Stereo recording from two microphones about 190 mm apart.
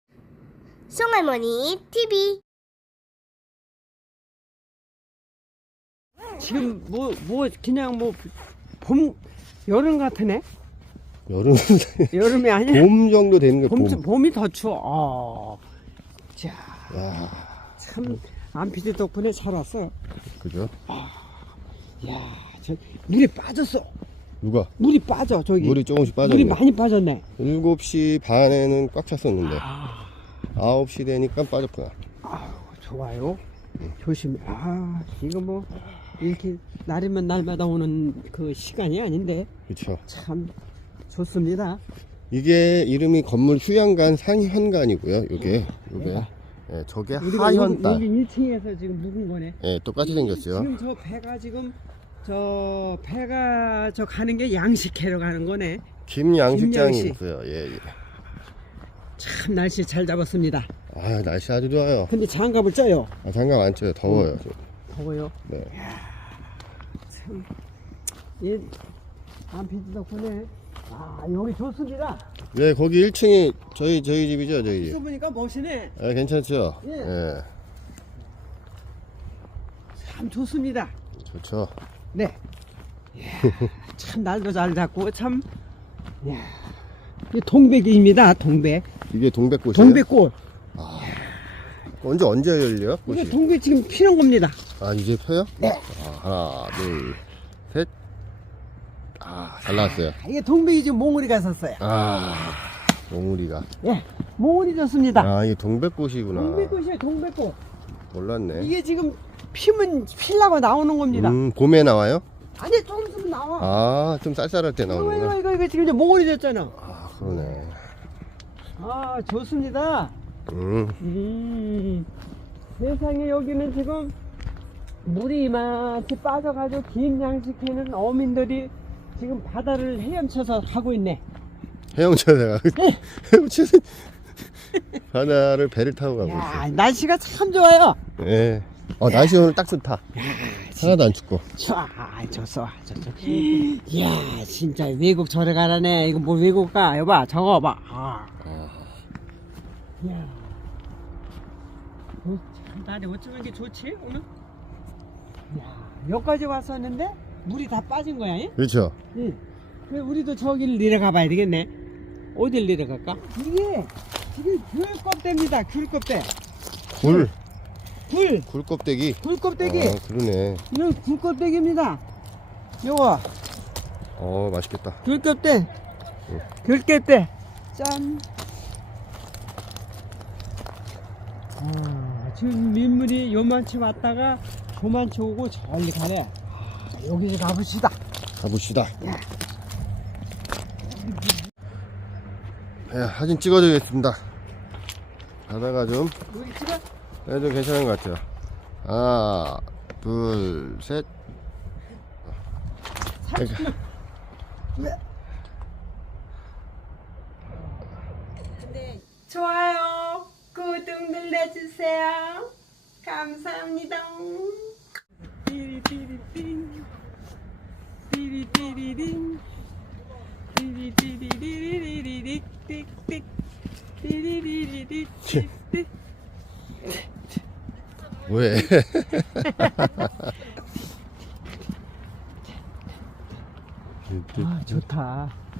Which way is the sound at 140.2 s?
45° right (ahead or behind).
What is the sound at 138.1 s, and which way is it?
Speech, 5° right (ahead or behind).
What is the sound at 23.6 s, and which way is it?
A woman's voice, 55° left (ahead or behind).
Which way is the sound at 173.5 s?
10° left (ahead or behind).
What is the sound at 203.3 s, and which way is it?
Speech, centre (ahead or behind).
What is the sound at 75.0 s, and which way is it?
Speech, 45° right (ahead or behind).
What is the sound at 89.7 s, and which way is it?
Speech, 70° left (ahead or behind).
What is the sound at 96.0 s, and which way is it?
Speech, 10° right (ahead or behind).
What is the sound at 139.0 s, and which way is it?
Speech, 20° right (ahead or behind).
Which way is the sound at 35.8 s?
40° left (ahead or behind).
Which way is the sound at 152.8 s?
75° right (ahead or behind).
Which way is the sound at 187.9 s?
5° left (ahead or behind).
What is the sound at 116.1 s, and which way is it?
Speech, 60° right (ahead or behind).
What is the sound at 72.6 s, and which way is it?
Speech, 45° left (ahead or behind).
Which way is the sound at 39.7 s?
45° left (ahead or behind).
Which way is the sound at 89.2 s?
25° left (ahead or behind).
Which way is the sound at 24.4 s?
30° left (ahead or behind).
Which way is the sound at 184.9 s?
30° left (ahead or behind).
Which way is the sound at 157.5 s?
35° right (ahead or behind).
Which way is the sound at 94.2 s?
65° left (ahead or behind).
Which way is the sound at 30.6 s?
40° left (ahead or behind).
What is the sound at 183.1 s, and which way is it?
Speech, 70° left (ahead or behind).